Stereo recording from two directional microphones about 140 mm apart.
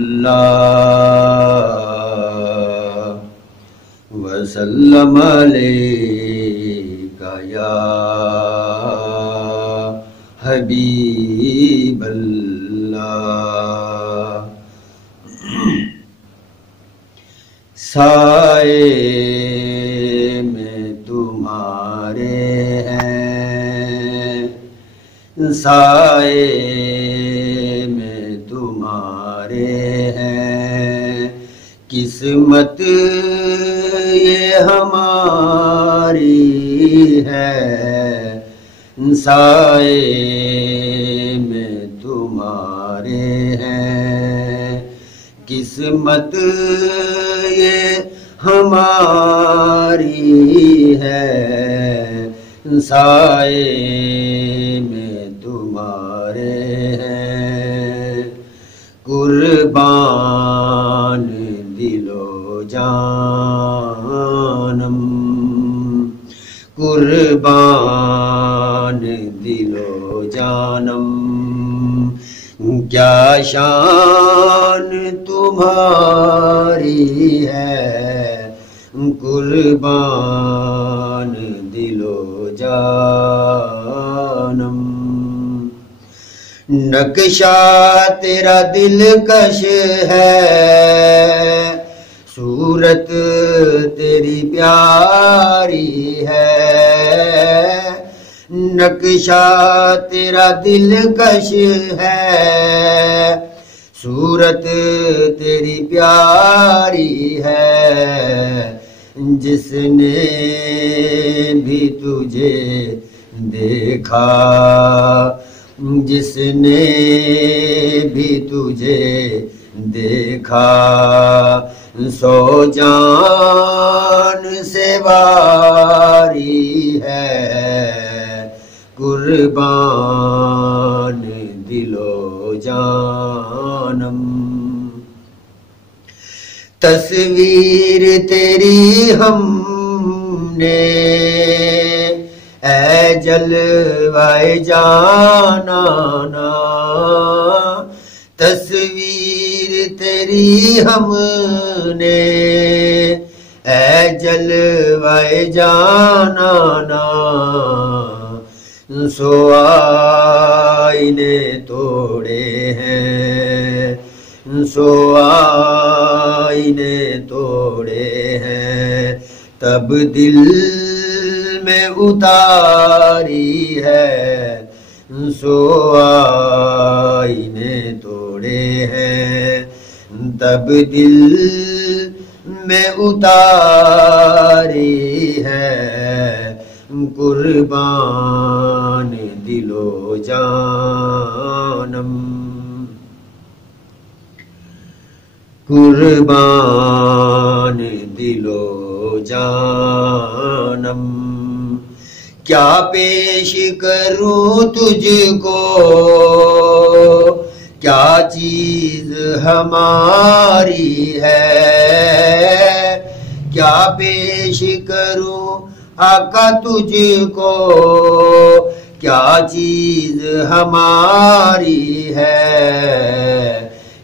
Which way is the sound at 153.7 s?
20° left (ahead or behind).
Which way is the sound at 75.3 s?
65° left (ahead or behind).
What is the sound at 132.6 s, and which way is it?
Mantra, 20° left (ahead or behind).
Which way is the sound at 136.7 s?
20° left (ahead or behind).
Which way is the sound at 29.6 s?
25° left (ahead or behind).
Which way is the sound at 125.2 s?
25° left (ahead or behind).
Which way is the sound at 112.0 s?
20° left (ahead or behind).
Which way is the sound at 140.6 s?
25° left (ahead or behind).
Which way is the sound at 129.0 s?
20° left (ahead or behind).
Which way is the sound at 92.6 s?
25° left (ahead or behind).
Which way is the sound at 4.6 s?
30° left (ahead or behind).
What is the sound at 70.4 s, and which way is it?
Mantra, 30° left (ahead or behind).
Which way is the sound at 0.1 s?
30° left (ahead or behind).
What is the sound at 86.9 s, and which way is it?
Mantra, 20° left (ahead or behind).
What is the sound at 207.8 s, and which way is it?
Mantra, 25° left (ahead or behind).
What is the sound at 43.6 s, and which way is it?
Mantra, 30° left (ahead or behind).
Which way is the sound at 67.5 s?
30° left (ahead or behind).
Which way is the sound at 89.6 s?
25° left (ahead or behind).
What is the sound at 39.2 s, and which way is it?
Mantra, 25° left (ahead or behind).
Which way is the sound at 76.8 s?
25° left (ahead or behind).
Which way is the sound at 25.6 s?
25° left (ahead or behind).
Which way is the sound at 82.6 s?
20° left (ahead or behind).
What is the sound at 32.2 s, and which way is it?
Mantra, 25° left (ahead or behind).